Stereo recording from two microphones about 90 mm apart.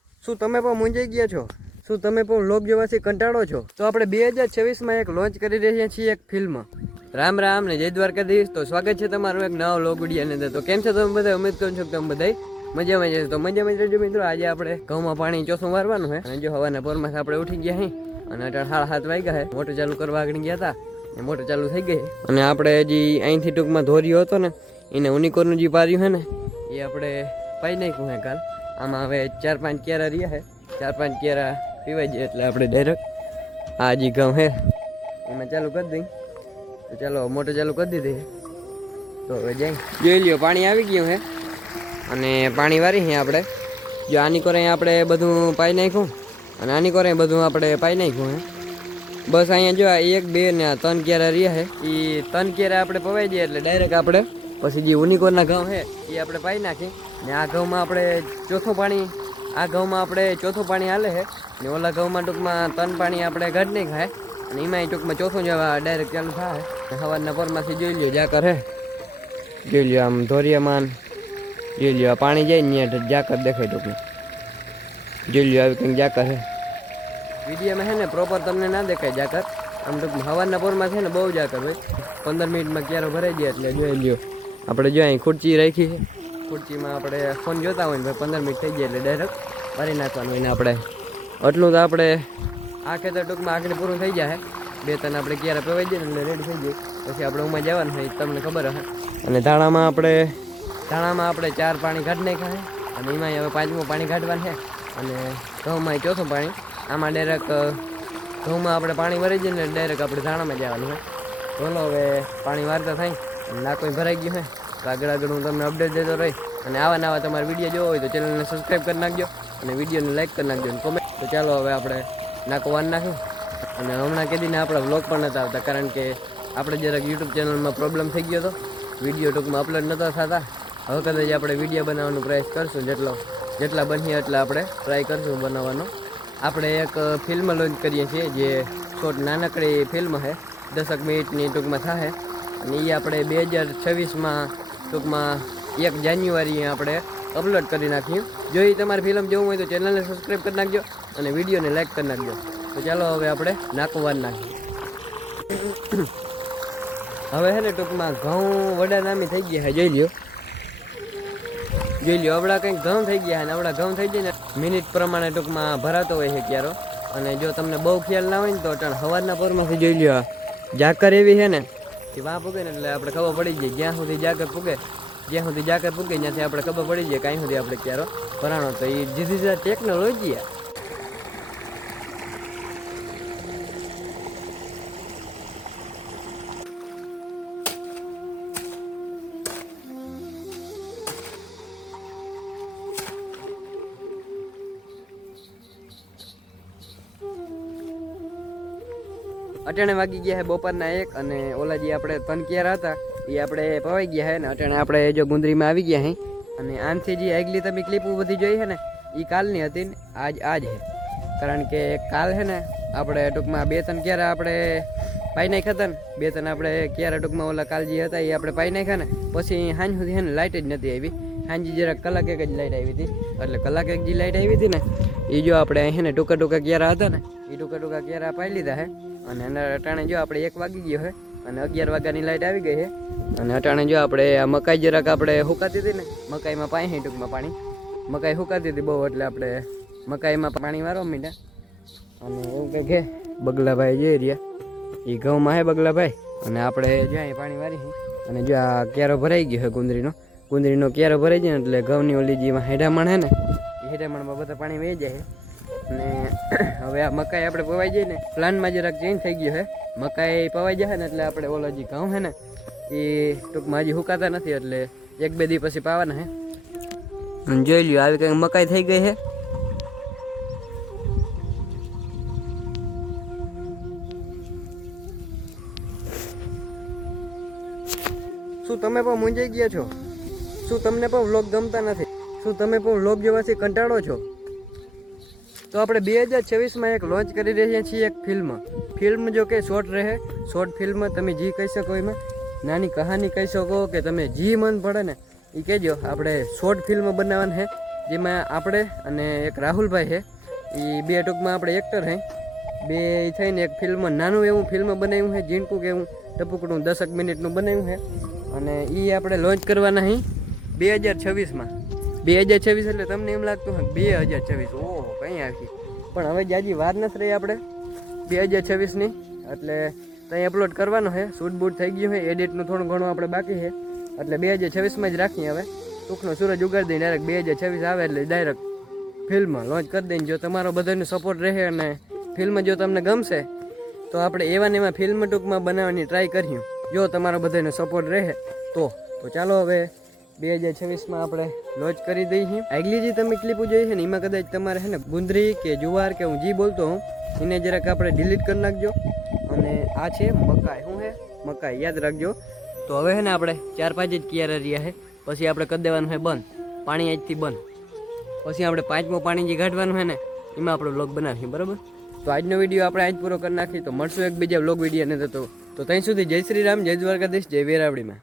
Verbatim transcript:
શું તમે પણ મૂંઝાઈ ગયા છો? શું તમે પણ લોક જોવાથી કંટાળો છો? તો આપણે બે હજાર છવ્વીસમાં એક લોન્ચ કરી રહ્યા છીએ એક ફિલ્મ. રામ રામ ને જય દ્વારકાધીશ. તો સ્વાગત છે તમારું એક નવા લોક વિડીયોની અંદર. તો કેમ છો તમે બધા? ઉમેદ કરું છું કે તમે બધા મજામાં જશે. તો મજામાં રહેજો મિત્રો. આજે આપણે ઘઉંમાં પાણી ચોસું મારવાનું છે. અને જો હવાના પોરમાં આપણે ઉઠી ગયા અહીં અને અટાણ સાડા સાત વાગ્યા છે. મોટર ચાલુ કરવા આગળ ગયા હતા, મોટર ચાલુ થઈ ગઈ. અને આપણે હજી અહીંથી ટૂંકમાં ધોર્યો હતો ને, એને ઉનિકોરનું જે પાર્યું છે ને એ આપણે પાઈ નાખ્યું છે કાલ. આમાં હવે ચાર પાંચ કેરા રહ્યા છે. ચાર પાંચ કેરા પીવાઈ જાય એટલે આપણે ડાયરેક્ટ આ જે ઘઉં છે એમાં ચાલુ કરી દઈ. તો ચાલો મોટર ચાલુ કરી દીધી. તો હવે જાય જોઈ લ્યો પાણી આવી ગયું છે અને પાણી વારી છે આપણે. જો આની કોરે આપણે બધું પાઈ નાખ્યું અને આની કોરે બધું આપણે પાઈ નાખ્યું છે. બસ અહીંયા જો એક બે ને ત્રણ કેરા રહ્યા છે. એ ત્રણ કેરા આપણે પવાઈ દઈએ એટલે ડાયરેક્ટ આપણે પછી જે ઉનિકોરના ઘઉં છે એ આપણે પાઈ નાખી. ને આ ઘઉંમાં આપણે ચોથું પાણી આ ઘઉંમાં આપણે ચોથું પાણી હાલે છે. ને ઓલા ઘઉંમાં ટૂંકમાં ત્રણ પાણી આપણે ઘટ નહીં ખાય અને એમાં ટૂંકમાં ચોથું જવા ડાયરેક્ટ ચાલુ થાય. સવારના પોરમાંથી જોઈ લ્યો જાકર હે, જોઈ લ્યો આમ ધોરિયામાં જોઈ લ્યો પાણી જાય ને ત્યાં જાકર દેખાય. ટૂંકમાં જોઈ લ્યો આવી કંઈક જાકર હે. વિડીયોમાં છે ને પ્રોપર તમને ના દેખાય જાકર. આમ ટૂંકમાં સવારના પોરમાં છે ને બહુ જાકર હોય. પંદર મિનિટમાં ક્યારો ભરાઈ જાય એટલે જોઈ લ્યો આપણે જો અહીં ખુરચી રાખી છે. ખુરચીમાં આપણે ફોન જોતા હોય ને ભાઈ પંદર મિનિટ થઈ જાય એટલે ડાયરેક્ટ ભરી નાખવાનું હોય ને આપણે એટલું તો આપણે આ ખેતર ટૂંકમાં આગળ પૂરું થઈ જાય. બે ત્રણ આપણે ક્યારે પવાઈ જાય એટલે રેડી થઈ જાય. પછી આપણે ઉમાં જવાનું હોય તમને ખબર હશે. અને ધાણામાં આપણે ધાણામાં આપણે ચાર પાણી ઘાટ નાખ્યા છે અને એમાં હવે પાંચમું પાણી ઘાટવાનું છે. અને ઘઉંમાં ચોથું પાણી. આમાં ડાયરેક્ટ ઘઉંમાં આપણે પાણી ભરાઈ જાય ને ડાયરેક્ટ આપણે ધાણામાં જવાનું હોય. બોલો હવે પાણી વારતા થાય અને નાકોઈ ભરાઈ ગયું છે. તો આગળ આગળ હું તમને અપડેટ દેતો રહી. અને આવા નવા તમારે વિડીયો જોવો હોય તો ચેનલને સબસ્ક્રાઈબ કરી નાખજો અને વિડીયોને લાઈક કરી નાખજો અને કોમેન્ટ. તો ચાલો હવે આપણે નાકો વાર નાખ્યું. અને હમણાં કીધીને આપણા વ્લોગ પણ નહોતા આવતા કારણ કે આપણે જરાક યુટ્યુબ ચેનલમાં પ્રોબ્લેમ થઈ ગયો હતો. વિડીયો ટૂંકમાં અપલોડ નહોતા થતા. હવે કદાચ આપણે વિડીયો બનાવવાનો પ્રયાસ કરશું. જેટલો જેટલા બનીએ એટલા આપણે ટ્રાય કરશું બનાવવાનો. આપણે એક ફિલ્મ લોન્ચ કરીએ છીએ જે શોર્ટ નાનકડી ફિલ્મ છે, દસક મિનિટની ટૂંકમાં થાય. અને એ આપણે બે હજાર છવ્વીસમાં ટૂંકમાં એક જાન્યુઆરીએ આપણે અપલોડ કરી નાખ્યું. જો એ તમારી ફિલ્મ જોવું હોય તો ચેનલને સબસ્ક્રાઈબ કરી નાખજો અને વિડીયોને લાઈક કરી નાખજો. તો ચાલો હવે આપણે નાકું વાર નાખીએ. હવે છે ને ટૂંકમાં ઘઉં વડા નામી થઈ ગયા છે. જોઈ લ્યો જોઈ લ્યો આપણા કંઈક ઘઉં થઈ ગયા ને આપણા ઘઉં થઈ જાય ને મિનિટ પ્રમાણે ટૂંકમાં ભરાતો હોય છે ક્યારો. અને જો તમને બહુ ખ્યાલ ના હોય ને તો અટાણ સવારના પોરમાંથી જોઈ લ્યો જાકર એવી છે ને કે વાં પૂગે ને એટલે આપણે ખબર પડી જાય. જ્યાં સુધી જાકર પૂગે જ્યાં સુધી જાકર પૂગે ત્યાંથી આપણે ખબર પડી જાય કાંઈ સુધી આપણે ક્યારો ભરાણો. તો એ જીધી ટેકનોલોજી અટાણે વાગી ગયા છે બપોરના એક અને ઓલા જે આપણે તનકિયારા હતા એ આપણે પવાઈ ગયા છે ને અટાણે આપણે જો ગુંદરીમાં આવી ગયા હે અને આનથી જે આગલી તમે ક્લિપો બધી જોઈ છે ને એ કાલની હતી ને આજ આજ છે કારણ કે કાલ છે ને આપણે ટૂંકમાં બે ત્રણ ક્યારે આપણે પાઈ નાખ્યા હતા ને બે ત્રણ આપણે ક્યારે ટૂંકમાં ઓલા કાલ જે હતા એ આપણે પાઈ નાખ્યા ને પછી સાંજ સુધી છે ને લાઇટ જ નથી આવી સાંજે જરાક કલાક એક જ લાઇટ આવી હતી એટલે કલાક એક જે લાઇટ આવી હતી ને એ જો આપણે અહીં ને ટૂંકા ટૂંકા ક્યારા હતા ને એ ટૂંકા ટૂંકા ક્યારા પાઈ લીધા છે અને એના અટાણે જો આપણે એક વાગી ગયો છે અને અગિયાર વાગ્યાની લાઇટ આવી ગઈ છે અને અટાણે જો આપણે આ મકાઈ જરાક આપણે હુકાતી હતી ને મકાઈમાં પાઈ હે ટૂંકમાં પાણી મકાઈ હુકાતી હતી બહુ એટલે આપણે મકાઈમાં પાણી મારવા માંડ્યા અને એવું કંઈક હે બગલાભાઈ જઈ રહ્યા એ ઘઉંમાં હે બગલાભાઈ અને આપણે જ્યાં પાણી મારી અને જો આ ક્યારો ભરાઈ ગયો છે ગુંદરીનો ગુંદરીનો ક્યારો ભરાઈ જાય ને એટલે ઘઉંની ઓલી જેમાં હેડામણ હે ને એ હેડામણમાં બધા પાણી વહી જાય અને હવે આ મકાઈ આપણે પવાઈ જાય ને પ્લાનમાં જરાક ચેન્જ થઈ ગયો છે મકાઈ પવાઈ જાય ને એટલે આપણે ઓલો જે ઘઉં છે ને એ ટૂંકમાં હજી હુકાતા નથી એટલે એક બે દી પછી પાવાના હે જોઈ લ્યો આવી કંઈક મકાઈ થઈ ગઈ છે શું તમે પણ મૂંઝાઈ ગયા છો શું તમને પણ વ્લોગ ગમતા નથી શું તમે પણ વ્લોગ જોવાથી કંટાળો છો તો આપણે બે હજાર છવ્વીસમાં એક લોન્ચ કરી રહ્યા છીએ એક ફિલ્મ ફિલ્મ જો કે શોર્ટ રહે શોર્ટ ફિલ્મ તમે જી કહી શકો એમાં નાની કહાની કહી શકો કે તમે જી મન પડે ને એ કહેજો આપણે શોર્ટ ફિલ્મ બનાવવાની છે જેમાં આપણે અને એક રાહુલભાઈ છે એ બે ટૂંકમાં આપણે એક્ટર છે બે થઈને એક ફિલ્મ નાનું એવું ફિલ્મ બનાવ્યું છે ઝીણકું કે એવું ટપુકડું દસક મિનિટનું બનાવ્યું છે અને એ આપણે લોન્ચ કરવાના અહીં બે હજાર છવ્વીસમાં બે હજાર છવ્વીસ એટલે તમને એમ લાગતું હોય બે હજાર છવ્વીસ ઓહો કંઈ આવી પણ હવે જાજી વાર નથી રહી આપણે બે હજાર છવ્વીસની એટલે ત્યાં અપલોડ કરવાનો છે શૂટ બૂટ થઈ ગયું છે એડિટનું થોડું ઘણું આપણે બાકી છે એટલે બે હજાર છવ્વીસમાં જ રાખીએ હવે ટૂંકનો સૂરજ ઉગાડી દઈને ડાયરેક્ટ બે હજાર છવ્વીસ આવે એટલે ડાયરેક્ટ ફિલ્મ લોન્ચ કરી દઈને જો તમારો બધાનો સપોર્ટ રહે અને ફિલ્મ જો તમને ગમશે તો આપણે એવા ને એવા ફિલ્મ ટૂંકમાં બનાવવાની ટ્રાય કર્યું જો તમારો બધાનો સપોર્ટ રહે તો તો ચાલો હવે બે હજાર છવ્વીસમાં આપણે લોન્ચ કરી દઈએ આગલી જે તમે ક્લિપો જોઈ છે ને એમાં કદાચ તમારે છે ને ગુંદરી કે જુવાર કે હું જી બોલતો હું એને જરાક આપણે ડિલીટ કરી નાખજો અને આ છે મકાઈ શું છે મકાઈ યાદ રાખજો તો હવે છે ને આપણે ચાર પાંચ જ ક્યારે રહ્યા છે પછી આપણે કરી દેવાનું છે બંધ પાણી આજથી બંધ પછી આપણે પાંચમો પાણી જે કાઢવાનું છે ને એમાં આપણો વ્લોગ બનાવીએ બરાબર તો આજનો વિડીયો આપણે આજ પૂરો કરી નાખીએ તો મળશું એક બીજા વ્લોગ વિડીયો ને તો તો ત્યાં સુધી જય શ્રી રામ જય દ્વારકાધીશ જય વેરાવળીમાં.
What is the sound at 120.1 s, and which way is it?
Speech, 20° left (ahead or behind).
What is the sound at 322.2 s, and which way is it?
Speech, 20° right (ahead or behind).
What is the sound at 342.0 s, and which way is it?
Speech, 10° right (ahead or behind).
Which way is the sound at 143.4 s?
15° left (ahead or behind).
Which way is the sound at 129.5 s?
20° left (ahead or behind).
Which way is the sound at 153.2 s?
15° left (ahead or behind).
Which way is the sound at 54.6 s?
35° right (ahead or behind).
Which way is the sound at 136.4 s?
15° left (ahead or behind).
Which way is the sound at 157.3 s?
20° left (ahead or behind).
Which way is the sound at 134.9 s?
25° left (ahead or behind).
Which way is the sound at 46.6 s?
10° left (ahead or behind).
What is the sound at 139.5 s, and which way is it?
Speech, 25° left (ahead or behind).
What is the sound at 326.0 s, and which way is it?
Speech, centre (ahead or behind).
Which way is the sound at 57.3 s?
20° left (ahead or behind).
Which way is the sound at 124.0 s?
10° left (ahead or behind).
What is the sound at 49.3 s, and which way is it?
Speech, 10° left (ahead or behind).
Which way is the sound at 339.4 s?
40° right (ahead or behind).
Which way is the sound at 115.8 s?
20° left (ahead or behind).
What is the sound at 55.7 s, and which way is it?
Speech, 5° left (ahead or behind).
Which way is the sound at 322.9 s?
35° right (ahead or behind).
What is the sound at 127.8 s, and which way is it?
Speech, 25° left (ahead or behind).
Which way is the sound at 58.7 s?
10° left (ahead or behind).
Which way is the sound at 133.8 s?
15° left (ahead or behind).